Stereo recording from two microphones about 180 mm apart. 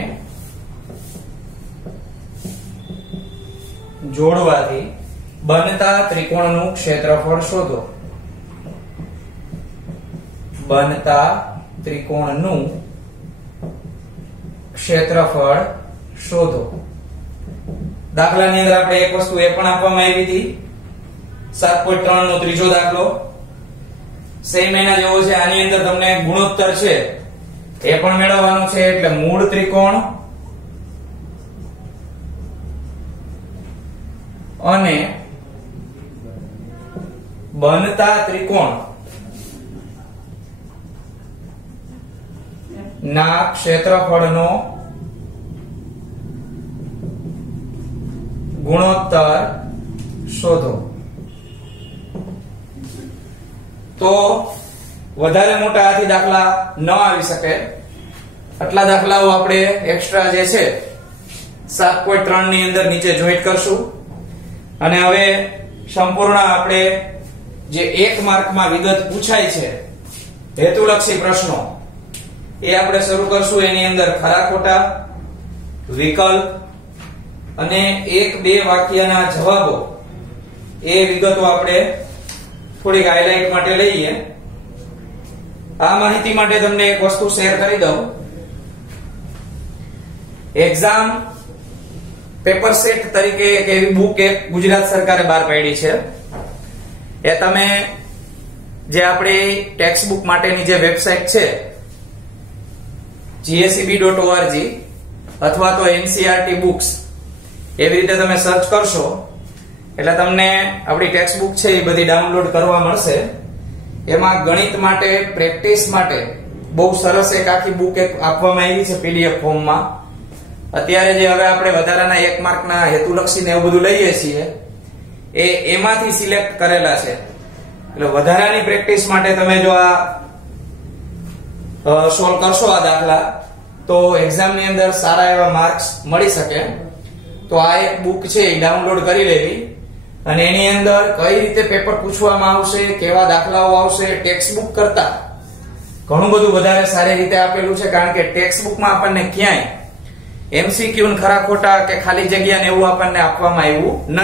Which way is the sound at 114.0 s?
20° left (ahead or behind).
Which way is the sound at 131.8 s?
20° left (ahead or behind).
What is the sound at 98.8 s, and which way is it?
Speech, 10° left (ahead or behind).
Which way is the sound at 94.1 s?
Centre (ahead or behind).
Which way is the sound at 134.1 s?
20° left (ahead or behind).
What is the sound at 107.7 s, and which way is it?
A man's voice, 5° right (ahead or behind).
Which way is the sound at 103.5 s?
10° right (ahead or behind).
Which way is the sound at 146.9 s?
20° left (ahead or behind).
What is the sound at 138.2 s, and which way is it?
Speech, 20° left (ahead or behind).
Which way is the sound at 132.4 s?
25° left (ahead or behind).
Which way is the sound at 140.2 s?
15° left (ahead or behind).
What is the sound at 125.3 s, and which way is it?
A man's voice, 10° right (ahead or behind).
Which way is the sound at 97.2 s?
10° left (ahead or behind).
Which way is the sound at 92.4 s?
15° right (ahead or behind).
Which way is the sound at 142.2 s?
25° left (ahead or behind).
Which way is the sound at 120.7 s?
5° right (ahead or behind).